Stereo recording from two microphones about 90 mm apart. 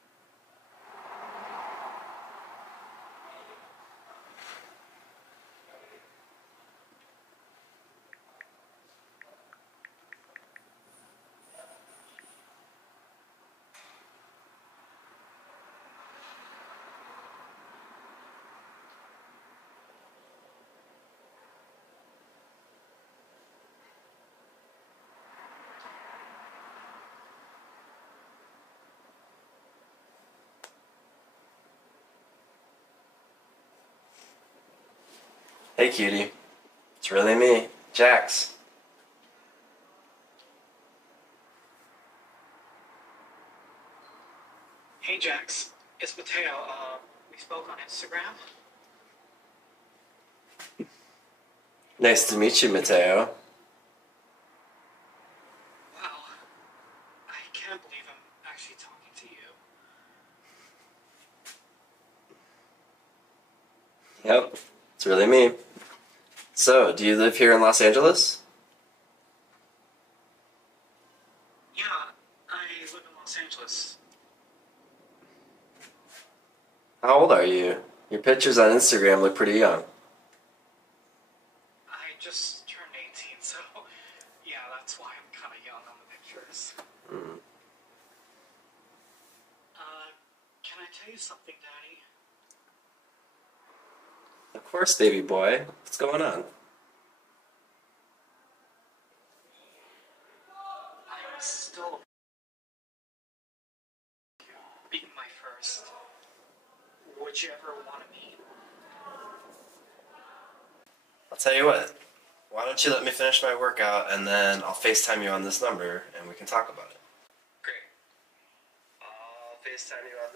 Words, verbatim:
Hey cutie, it's really me, Jax. Hey Jax, it's Mateo. Uh, we spoke on Instagram. Nice to meet you, Mateo. Wow, I can't believe I'm actually talking to you. Yep, it's really me. So, do you live here in Los Angeles? Yeah, I live in Los Angeles. How old are you? Your pictures on Instagram look pretty young. I just turned eighteen, so yeah, that's why I'm kind of young on the pictures. Mm. Uh, can I tell you something, Daddy? Of course, baby boy. What's going on? I'm still being my first. Would you ever want to meet? I'll tell you what. Why don't you let me finish my workout and then I'll FaceTime you on this number and we can talk about it. Great. I'll FaceTime you on this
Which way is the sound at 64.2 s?
Centre (ahead or behind).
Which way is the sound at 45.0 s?
Centre (ahead or behind).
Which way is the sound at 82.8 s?
10° right (ahead or behind).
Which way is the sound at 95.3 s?
5° right (ahead or behind).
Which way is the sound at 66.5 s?
Centre (ahead or behind).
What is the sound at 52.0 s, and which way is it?
Speech, centre (ahead or behind).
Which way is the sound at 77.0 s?
Centre (ahead or behind).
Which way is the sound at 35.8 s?
5° right (ahead or behind).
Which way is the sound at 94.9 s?
20° right (ahead or behind).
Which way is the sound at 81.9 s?
15° right (ahead or behind).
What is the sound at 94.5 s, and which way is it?
Speech, centre (ahead or behind).